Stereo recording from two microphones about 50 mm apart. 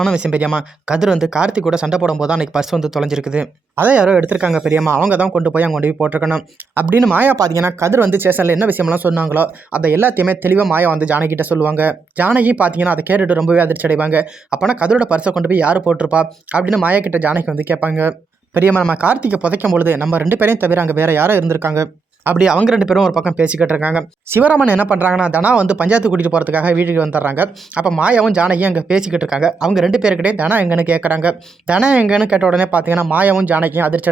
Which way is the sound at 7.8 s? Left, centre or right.
Right.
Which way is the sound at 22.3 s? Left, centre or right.
Centre.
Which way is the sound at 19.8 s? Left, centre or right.
Right.